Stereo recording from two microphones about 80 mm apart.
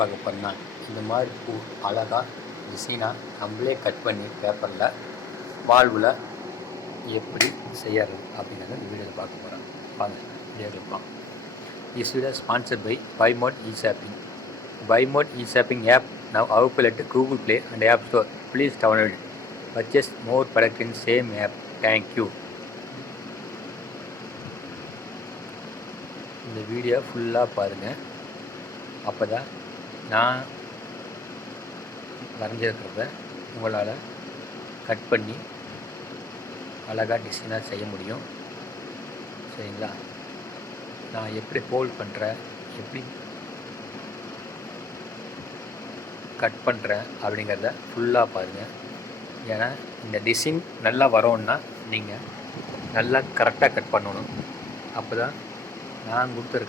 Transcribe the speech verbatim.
பண்ணால் இந்த மாதிரி பூ அழகாக டிசைனாக நம்மளே கட் பண்ணி பேப்பரில் வாழ்வில் எப்படி செய்யறது அப்படிங்கிறத இந்த வீடியோவில் பார்க்க போகிறோம். வாங்க வீடியோவில் பார்ப்போம். This video is sponsored by BuyMode eShopping. BuyMode eShopping app now available at Google Play and App Store. Please download it. Purchase more product in same app. Thank you. இந்த வீடியோ ஃபுல்லாக பாருங்கள். அப்போ தான் நான் வரைஞ்சிருக்கிறத உங்களால் கட் பண்ணி அழகாக டிசைனாக செய்ய முடியும். சரிங்களா? நான் எப்படி ஹோல்ட் பண்ணுறேன், எப்படி கட் பண்ணுறேன் அப்படிங்கிறத ஃபுல்லாக பாருங்கள். ஏன்னா இந்த டிசைன் நல்லா வரோன்னா நீங்கள் நல்லா கரெக்டாக கட் பண்ணணும். அப்போ தான் நான் கொடுத்துருக்க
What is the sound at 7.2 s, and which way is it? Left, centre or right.
Speech, left.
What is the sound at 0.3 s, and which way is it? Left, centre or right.
Speech, left.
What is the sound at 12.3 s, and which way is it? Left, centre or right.
Speech, left.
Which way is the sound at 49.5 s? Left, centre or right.
Left.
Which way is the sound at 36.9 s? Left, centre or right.
Left.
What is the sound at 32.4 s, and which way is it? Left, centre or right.
Speech, left.